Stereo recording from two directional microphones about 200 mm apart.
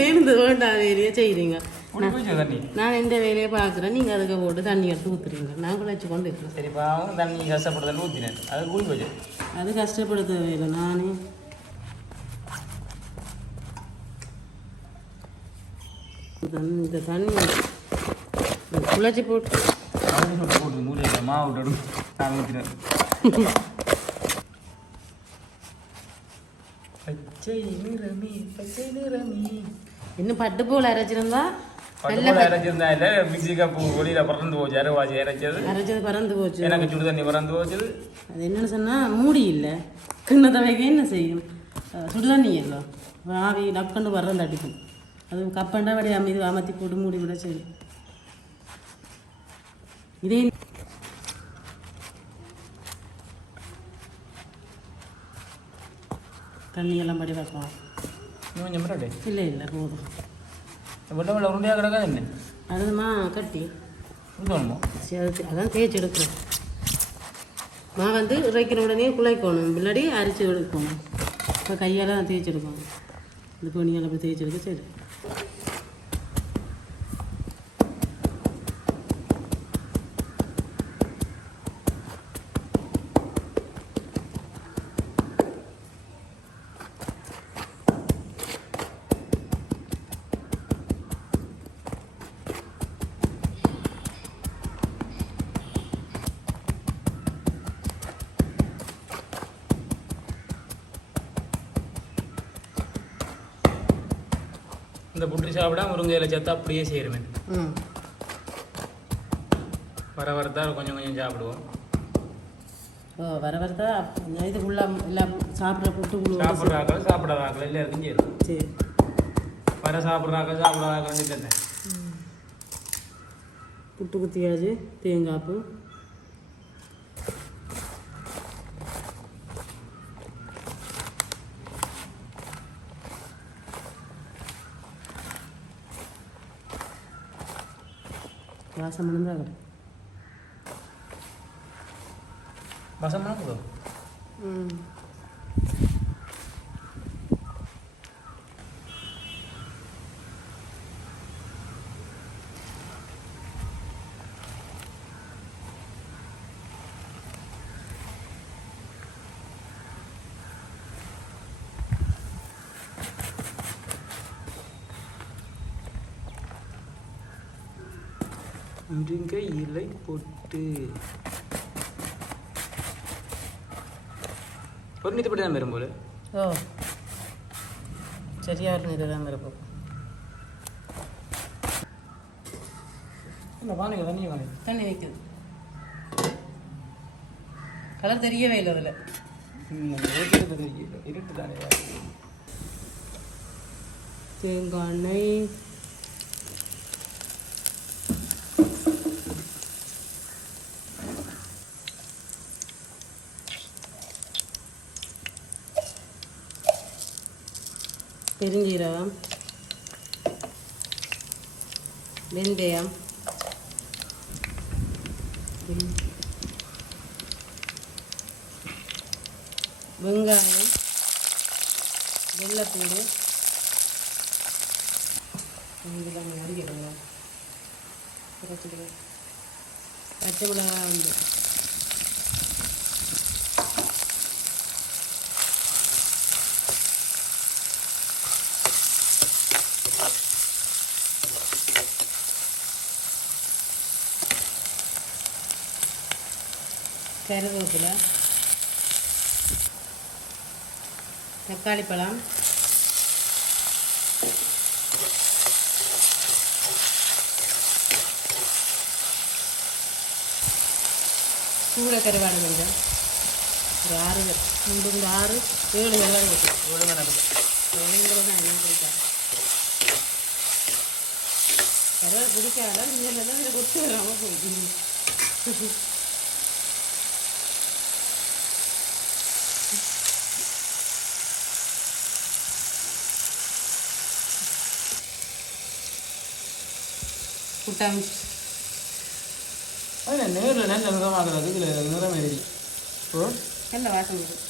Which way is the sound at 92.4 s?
Centre (ahead or behind).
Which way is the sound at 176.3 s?
Centre (ahead or behind).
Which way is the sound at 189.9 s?
Centre (ahead or behind).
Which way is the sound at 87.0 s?
Centre (ahead or behind).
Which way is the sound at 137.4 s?
Centre (ahead or behind).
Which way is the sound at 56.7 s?
Centre (ahead or behind).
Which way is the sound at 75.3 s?
Centre (ahead or behind).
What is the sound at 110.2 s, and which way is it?
A man's voice, 5° right (ahead or behind).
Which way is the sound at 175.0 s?
5° right (ahead or behind).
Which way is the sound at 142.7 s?
5° right (ahead or behind).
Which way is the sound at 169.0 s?
5° right (ahead or behind).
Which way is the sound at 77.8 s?
Centre (ahead or behind).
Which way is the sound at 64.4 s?
Centre (ahead or behind).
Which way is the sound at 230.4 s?
Centre (ahead or behind).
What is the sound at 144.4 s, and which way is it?
Speech, centre (ahead or behind).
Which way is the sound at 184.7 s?
45° right (ahead or behind).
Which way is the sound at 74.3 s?
Centre (ahead or behind).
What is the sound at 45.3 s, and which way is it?
A man's voice, centre (ahead or behind).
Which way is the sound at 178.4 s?
Centre (ahead or behind).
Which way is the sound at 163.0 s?
Centre (ahead or behind).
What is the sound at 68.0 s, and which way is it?
A woman's voice, centre (ahead or behind).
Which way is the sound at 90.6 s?
Centre (ahead or behind).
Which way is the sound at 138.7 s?
Centre (ahead or behind).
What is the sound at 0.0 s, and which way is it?
A woman's voice, centre (ahead or behind).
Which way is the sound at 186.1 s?
Centre (ahead or behind).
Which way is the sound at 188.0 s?
45° right (ahead or behind).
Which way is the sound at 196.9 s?
5° right (ahead or behind).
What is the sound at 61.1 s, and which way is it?
A man's voice, 5° right (ahead or behind).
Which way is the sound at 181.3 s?
Centre (ahead or behind).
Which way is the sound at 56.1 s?
Centre (ahead or behind).